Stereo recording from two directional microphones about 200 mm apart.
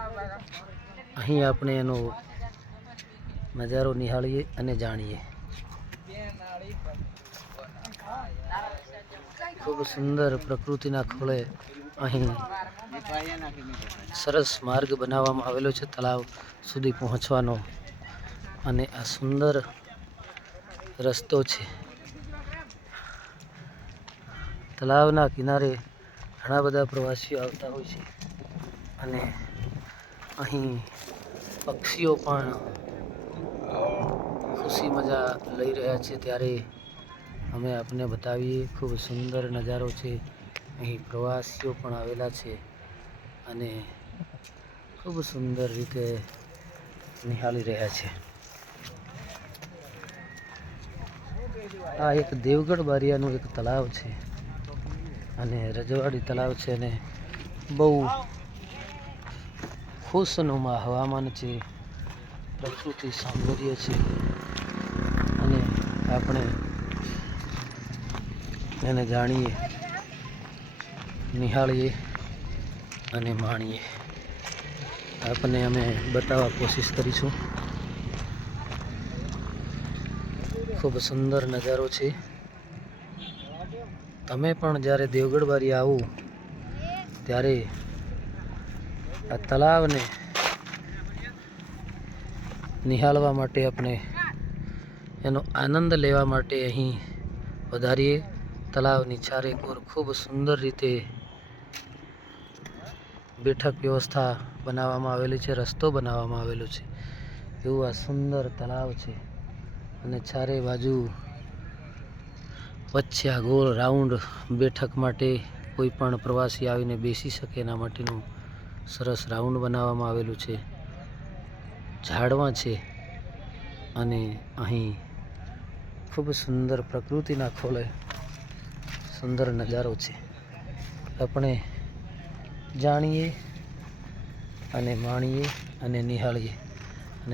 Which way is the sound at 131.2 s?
Centre (ahead or behind).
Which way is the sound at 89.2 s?
10° left (ahead or behind).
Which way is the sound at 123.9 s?
5° right (ahead or behind).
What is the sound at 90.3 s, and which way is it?
Crushing, 5° right (ahead or behind).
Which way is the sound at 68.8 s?
10° left (ahead or behind).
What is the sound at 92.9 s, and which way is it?
Speech, 20° left (ahead or behind).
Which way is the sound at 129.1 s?
15° left (ahead or behind).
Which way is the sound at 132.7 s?
15° left (ahead or behind).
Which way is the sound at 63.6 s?
Centre (ahead or behind).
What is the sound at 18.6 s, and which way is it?
A man's voice, 5° left (ahead or behind).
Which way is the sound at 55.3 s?
10° left (ahead or behind).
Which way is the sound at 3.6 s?
10° left (ahead or behind).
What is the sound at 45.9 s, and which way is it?
Speech, 10° right (ahead or behind).